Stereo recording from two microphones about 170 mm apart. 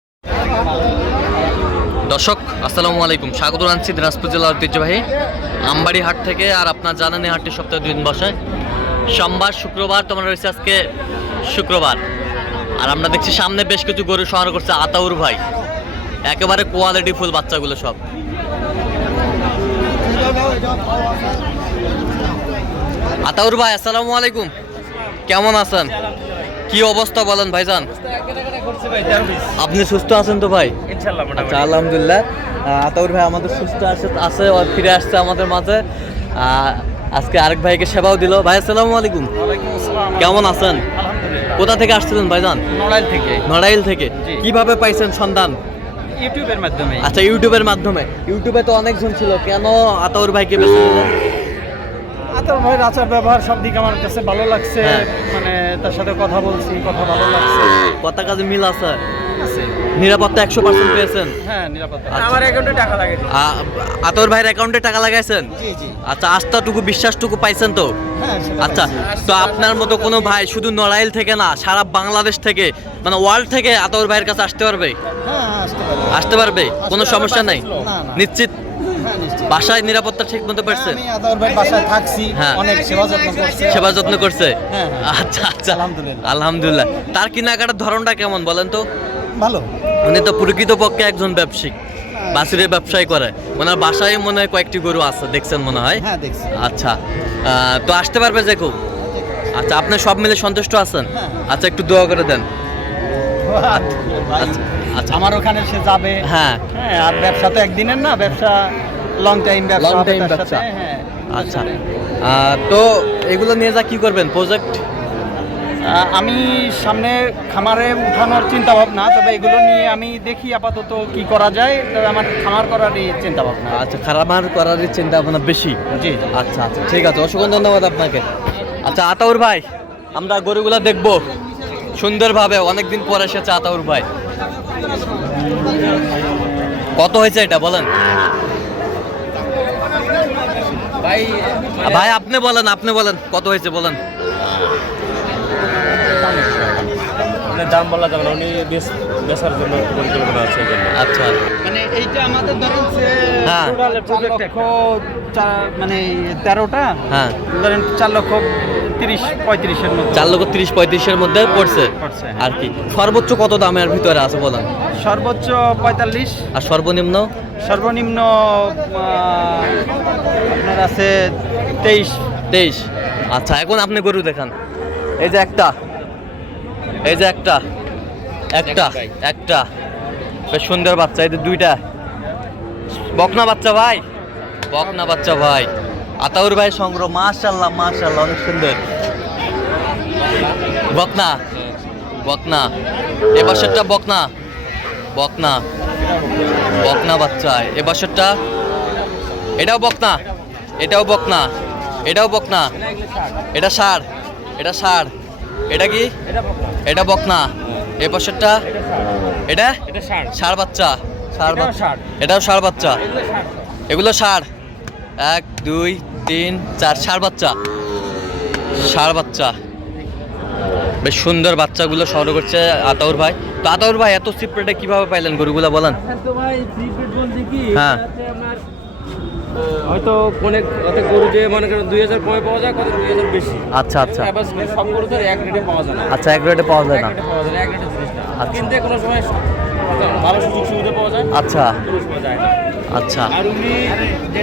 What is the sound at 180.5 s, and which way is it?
Speech, 10° right (ahead or behind).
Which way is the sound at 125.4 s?
10° left (ahead or behind).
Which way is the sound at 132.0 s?
Centre (ahead or behind).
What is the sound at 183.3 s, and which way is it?
Speech, 10° right (ahead or behind).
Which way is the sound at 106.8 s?
10° right (ahead or behind).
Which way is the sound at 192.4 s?
Centre (ahead or behind).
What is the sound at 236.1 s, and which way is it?
Speech, 10° right (ahead or behind).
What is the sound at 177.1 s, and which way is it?
Speech, 10° right (ahead or behind).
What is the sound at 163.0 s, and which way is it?
Speech, 5° left (ahead or behind).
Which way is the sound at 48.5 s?
20° left (ahead or behind).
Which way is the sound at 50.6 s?
40° left (ahead or behind).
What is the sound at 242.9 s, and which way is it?
Speech, 10° right (ahead or behind).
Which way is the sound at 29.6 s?
5° left (ahead or behind).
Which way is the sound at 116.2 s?
35° left (ahead or behind).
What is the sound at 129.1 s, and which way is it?
A man's voice, 5° right (ahead or behind).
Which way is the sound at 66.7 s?
10° right (ahead or behind).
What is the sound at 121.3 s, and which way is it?
Speech, 10° right (ahead or behind).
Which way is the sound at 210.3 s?
5° right (ahead or behind).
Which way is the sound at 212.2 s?
Centre (ahead or behind).